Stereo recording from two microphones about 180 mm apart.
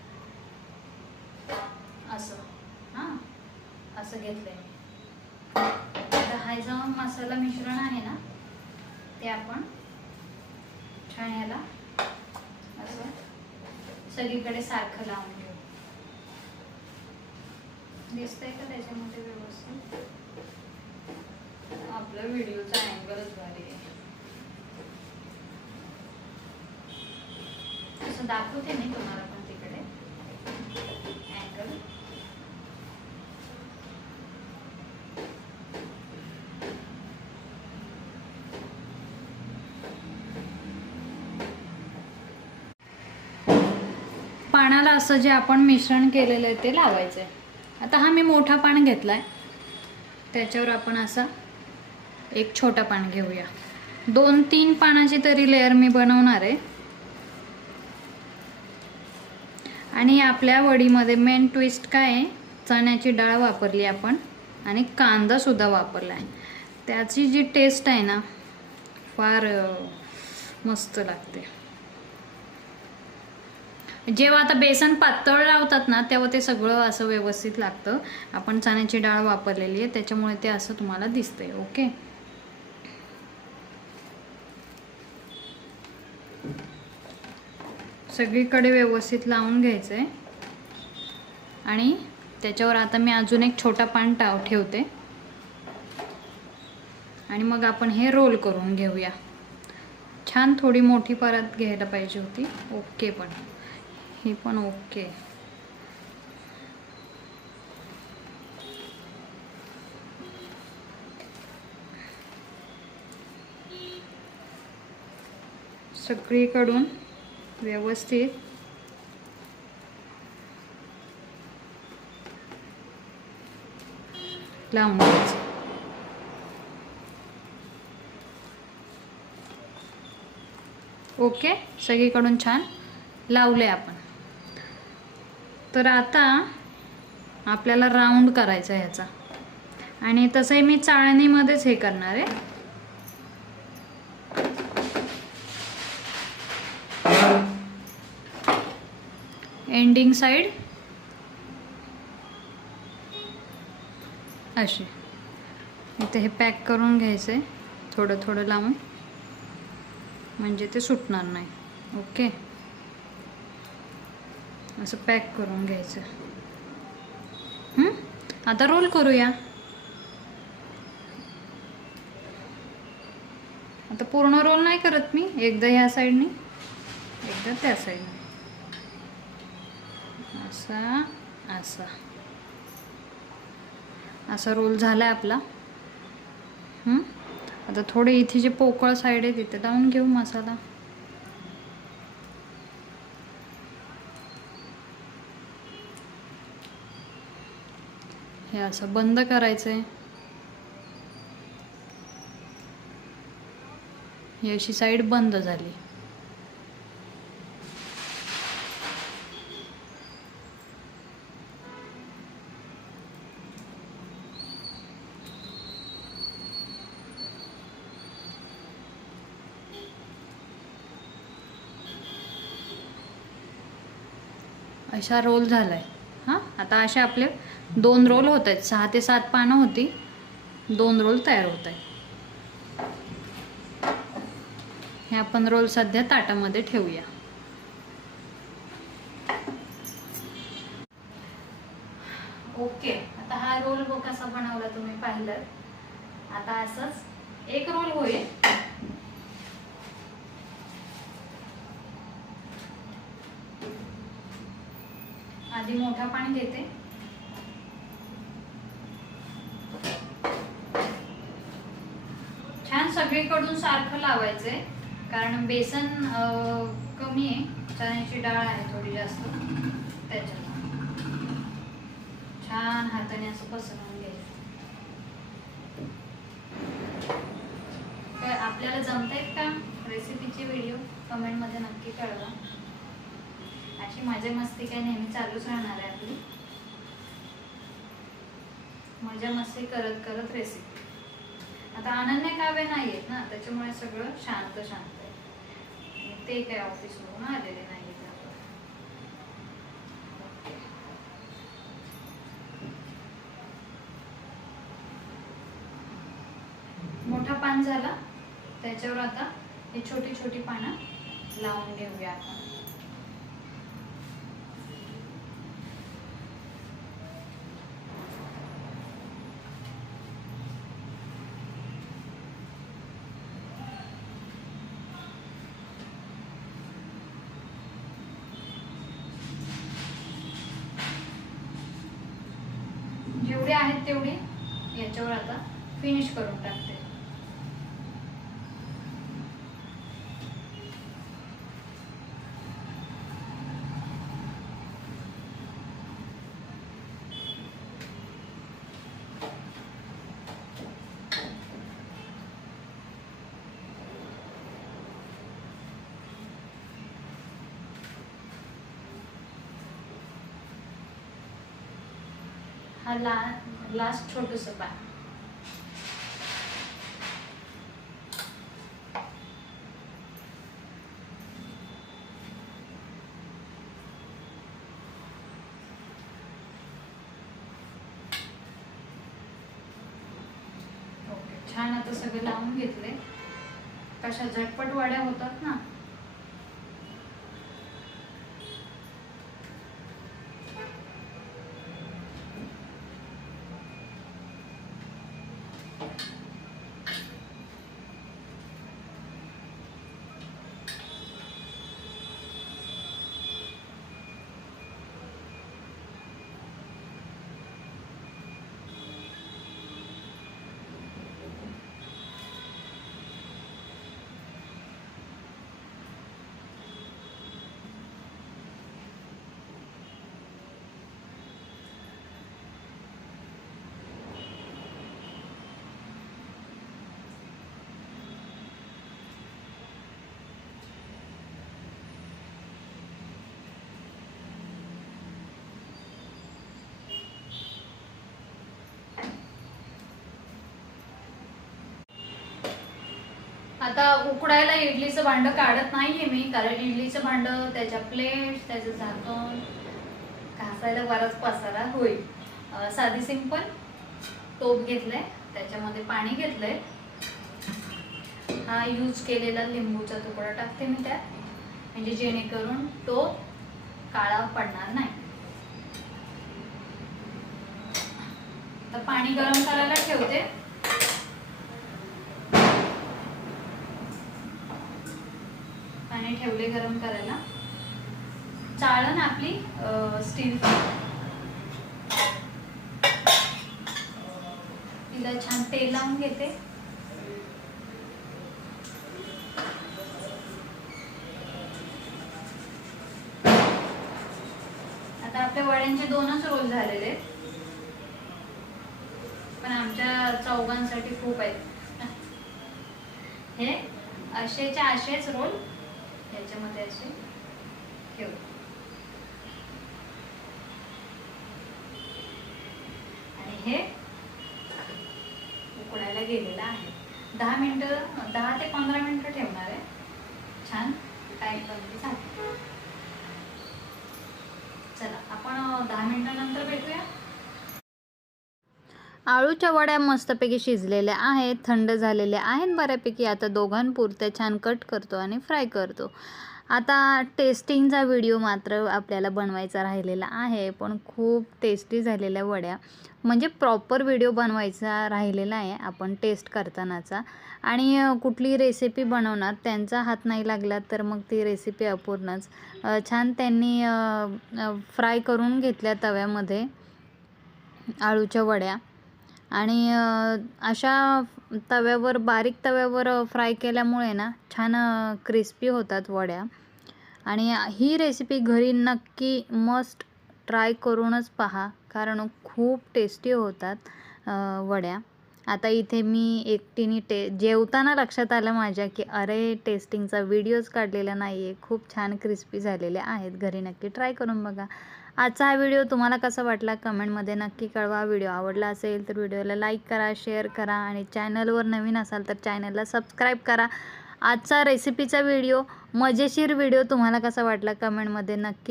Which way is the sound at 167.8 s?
65° right (ahead or behind).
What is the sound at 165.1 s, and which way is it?
Speech, 80° right.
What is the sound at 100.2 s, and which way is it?
A woman's voice, 70° right (ahead or behind).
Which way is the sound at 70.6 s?
65° right (ahead or behind).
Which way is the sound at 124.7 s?
70° right (ahead or behind).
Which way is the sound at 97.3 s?
65° right (ahead or behind).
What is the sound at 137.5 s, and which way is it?
A woman's voice, 75° right (ahead or behind).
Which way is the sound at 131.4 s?
60° right (ahead or behind).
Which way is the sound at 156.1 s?
75° right (ahead or behind).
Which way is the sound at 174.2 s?
55° right (ahead or behind).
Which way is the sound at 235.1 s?
60° right (ahead or behind).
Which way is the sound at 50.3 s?
55° right (ahead or behind).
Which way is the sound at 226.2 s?
65° right (ahead or behind).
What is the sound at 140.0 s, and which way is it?
A woman's voice, 75° right (ahead or behind).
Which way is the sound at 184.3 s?
70° right (ahead or behind).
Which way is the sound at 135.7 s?
70° right (ahead or behind).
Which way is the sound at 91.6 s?
65° right (ahead or behind).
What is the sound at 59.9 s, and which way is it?
A woman's voice, 70° right (ahead or behind).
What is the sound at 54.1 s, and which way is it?
A woman's voice, 65° right (ahead or behind).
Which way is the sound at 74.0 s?
65° right (ahead or behind).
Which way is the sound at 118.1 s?
60° right (ahead or behind).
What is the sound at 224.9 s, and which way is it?
A woman's voice, 65° right (ahead or behind).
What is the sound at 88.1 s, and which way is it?
A woman's voice, 65° right (ahead or behind).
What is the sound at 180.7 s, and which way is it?
Speech, 55° right (ahead or behind).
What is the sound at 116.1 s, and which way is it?
Speech, 60° right (ahead or behind).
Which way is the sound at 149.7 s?
65° right (ahead or behind).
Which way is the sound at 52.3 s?
65° right (ahead or behind).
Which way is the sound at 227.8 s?
65° right (ahead or behind).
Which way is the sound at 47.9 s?
55° right (ahead or behind).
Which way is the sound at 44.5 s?
65° right (ahead or behind).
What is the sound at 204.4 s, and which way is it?
A woman's voice, 60° right (ahead or behind).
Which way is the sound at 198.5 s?
65° right (ahead or behind).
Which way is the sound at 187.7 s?
55° right (ahead or behind).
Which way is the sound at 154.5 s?
70° right (ahead or behind).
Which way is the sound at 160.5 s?
80° right.